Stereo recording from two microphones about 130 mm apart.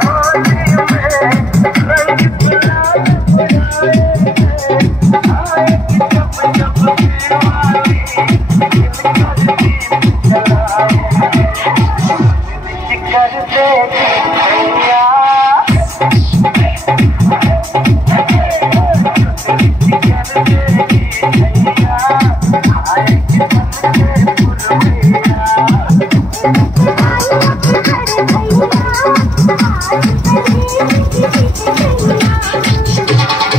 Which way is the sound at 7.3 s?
25° right (ahead or behind).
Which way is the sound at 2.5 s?
90° left.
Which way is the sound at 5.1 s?
5° right (ahead or behind).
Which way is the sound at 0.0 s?
15° right (ahead or behind).